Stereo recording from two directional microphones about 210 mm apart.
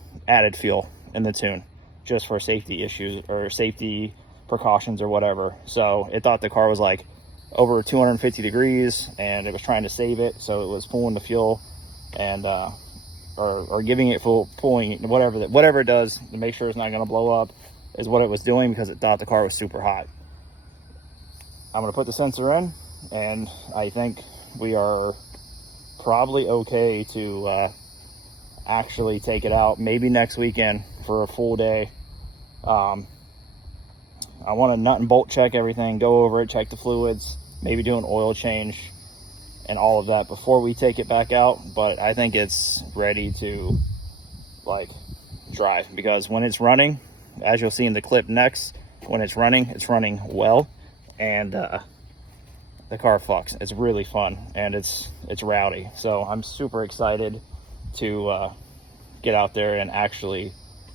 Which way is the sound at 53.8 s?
25° right (ahead or behind).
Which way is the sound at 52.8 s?
20° right (ahead or behind).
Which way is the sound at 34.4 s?
25° right (ahead or behind).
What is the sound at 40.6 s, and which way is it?
Speech, 20° right (ahead or behind).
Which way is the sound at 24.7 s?
20° right (ahead or behind).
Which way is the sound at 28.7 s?
20° right (ahead or behind).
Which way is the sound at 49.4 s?
35° right (ahead or behind).